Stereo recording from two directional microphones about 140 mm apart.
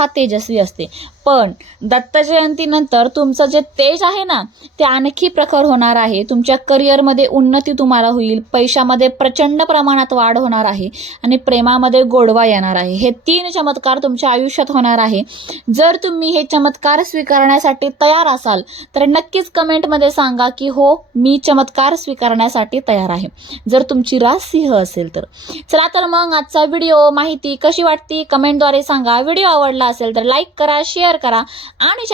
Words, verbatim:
तेजस्वी असते, पण दत्त जयंतीनंतर तुमचं जे तेज आहे ना ते आणखी प्रखर होणार आहे. तुमच्या करिअरमध्ये उन्नती तुम्हाला होईल, पैशामध्ये प्रचंड प्रमाणात वाढ होणार आहे आणि प्रेमामध्ये गोडवा येणार आहे. हे तीन चमत्कार तुमच्या आयुष्यात होणार आहे. जर तुम्ही हे चमत्कार स्वीकारण्यासाठी तयार असाल तर नक्कीच कमेंटमध्ये सांगा की हो मी चमत्कार स्वीकारण्यासाठी तयार आहे, जर तुमची रास सिंह असेल तर. चला तर मग आजचा व्हिडिओ माहिती कशी वाटती कमेंटद्वारे सांगा. व्हिडिओ आवडला असेल तर लाईक करा, शेअर करा आणि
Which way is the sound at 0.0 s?
55° right (ahead or behind).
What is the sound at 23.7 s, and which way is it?
Speech, 35° right (ahead or behind).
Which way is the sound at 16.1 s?
50° right (ahead or behind).